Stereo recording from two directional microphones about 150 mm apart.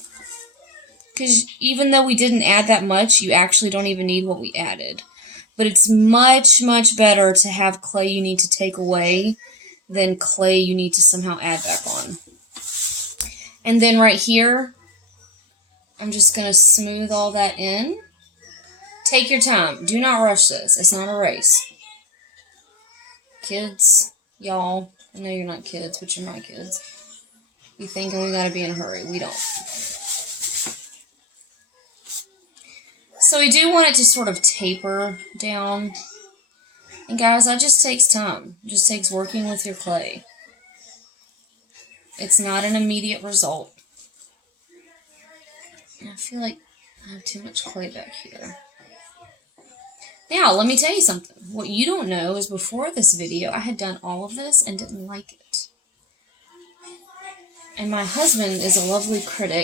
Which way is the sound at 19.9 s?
35° right (ahead or behind).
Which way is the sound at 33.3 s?
40° right (ahead or behind).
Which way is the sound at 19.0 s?
45° right (ahead or behind).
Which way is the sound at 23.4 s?
40° right (ahead or behind).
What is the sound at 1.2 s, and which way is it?
Speech, 55° right (ahead or behind).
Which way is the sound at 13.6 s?
50° right (ahead or behind).